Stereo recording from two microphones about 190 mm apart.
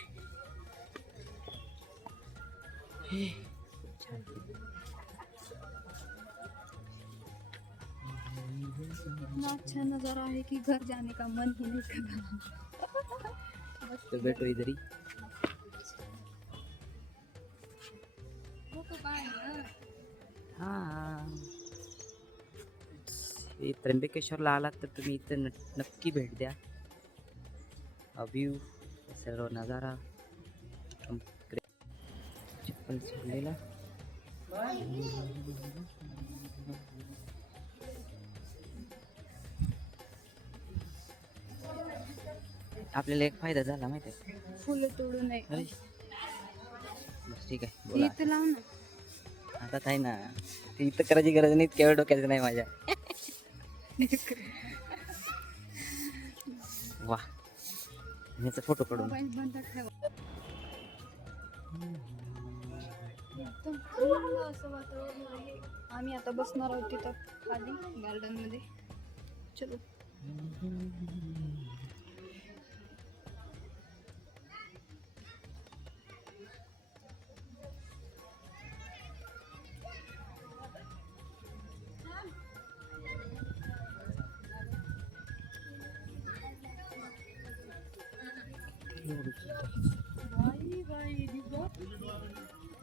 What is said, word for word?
इतना अच्छा नज़ारा है कि घर जाने का मन ही नहीं कर रहा। तो बैठो इधर ही। वो तो बाहर है ना। हाँ, हे त्र्यंबकेश्वरला आलात तर तुम्ही इथं नक्की भेट द्या। व्ह्यू सर्व नज़ारा चप्पल सोडलेला आपल्याला एक फायदा झाला माहिती आहे, फुलं तोडू नये। बस ठीक आहे, इथं लाव ना। आता आहे ना, ती इथं करायची गरज नाही, केवळ डोक्याचं नाही माझ्या। वा, ह्याचा फोटो काढून बंद ठेवा। एकदम थंड असं वातावरण आहे। आम्ही आता बसणार आहोत तिथं खाली गार्डन मध्ये। चलो भाई भाई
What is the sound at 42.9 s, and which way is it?
Speech, centre (ahead or behind).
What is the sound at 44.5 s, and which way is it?
Speech, 30° right (ahead or behind).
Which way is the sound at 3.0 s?
Centre (ahead or behind).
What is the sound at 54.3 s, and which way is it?
Music, 60° right (ahead or behind).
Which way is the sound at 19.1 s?
60° right (ahead or behind).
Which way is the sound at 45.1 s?
45° right (ahead or behind).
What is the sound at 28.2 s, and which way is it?
Speech, 5° left (ahead or behind).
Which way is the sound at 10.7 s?
45° left (ahead or behind).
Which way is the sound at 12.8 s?
35° left (ahead or behind).